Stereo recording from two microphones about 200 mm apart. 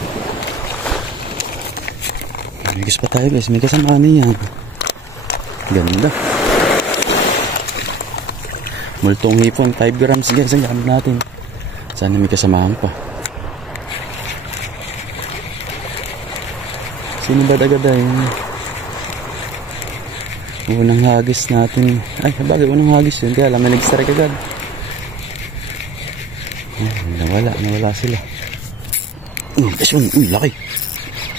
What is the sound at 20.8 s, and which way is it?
Speech, 60° right (ahead or behind).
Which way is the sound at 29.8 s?
60° right (ahead or behind).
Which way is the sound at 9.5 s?
65° right (ahead or behind).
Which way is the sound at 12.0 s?
60° right (ahead or behind).